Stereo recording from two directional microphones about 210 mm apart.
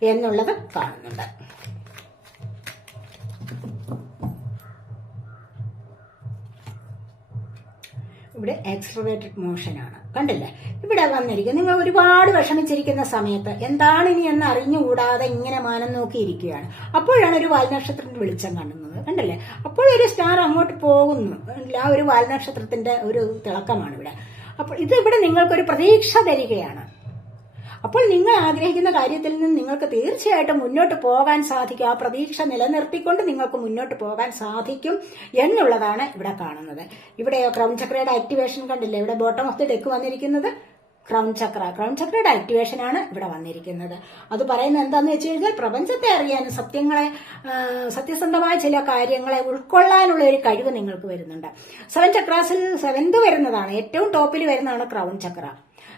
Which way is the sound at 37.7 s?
10° left (ahead or behind).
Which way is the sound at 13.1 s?
5° left (ahead or behind).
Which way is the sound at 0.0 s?
10° left (ahead or behind).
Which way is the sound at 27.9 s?
10° left (ahead or behind).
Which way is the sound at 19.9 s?
5° left (ahead or behind).